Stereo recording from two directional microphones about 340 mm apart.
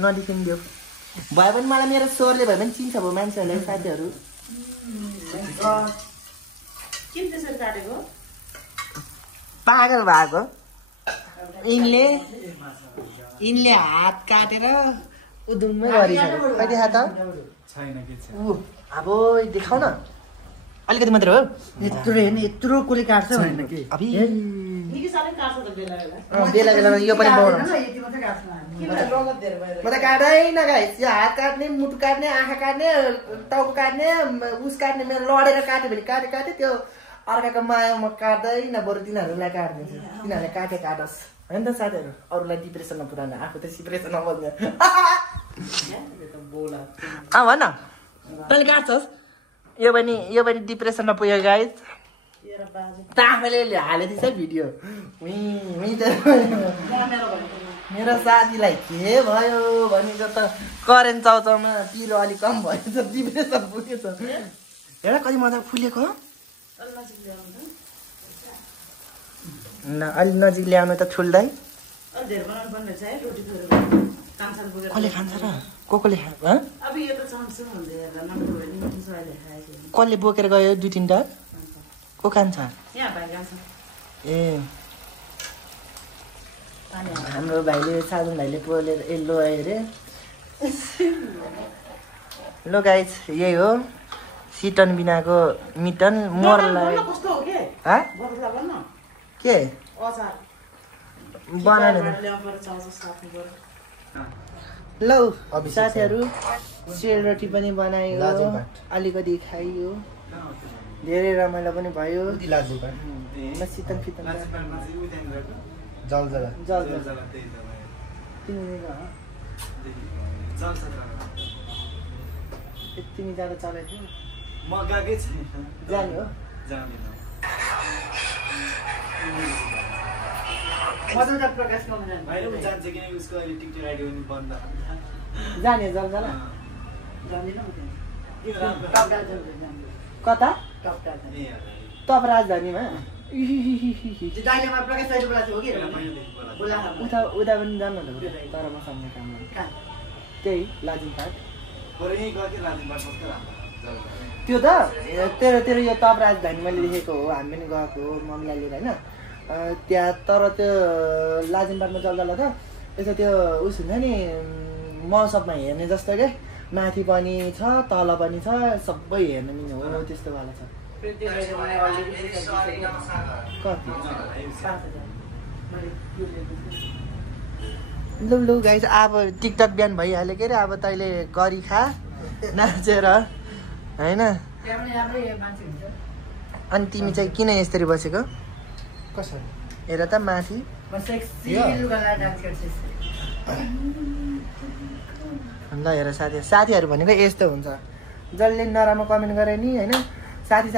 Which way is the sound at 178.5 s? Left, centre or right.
Right.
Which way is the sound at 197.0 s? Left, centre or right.
Right.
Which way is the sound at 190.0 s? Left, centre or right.
Centre.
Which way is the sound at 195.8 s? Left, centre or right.
Centre.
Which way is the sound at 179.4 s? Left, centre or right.
Centre.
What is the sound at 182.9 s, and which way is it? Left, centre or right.
Speech, centre.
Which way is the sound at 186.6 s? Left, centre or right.
Centre.